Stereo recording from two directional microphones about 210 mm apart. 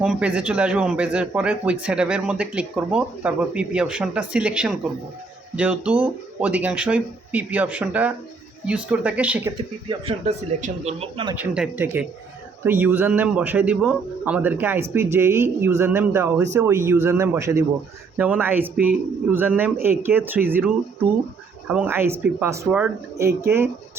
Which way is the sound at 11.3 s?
5° right (ahead or behind).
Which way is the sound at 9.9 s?
30° right (ahead or behind).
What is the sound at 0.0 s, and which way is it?
A man's voice, 5° right (ahead or behind).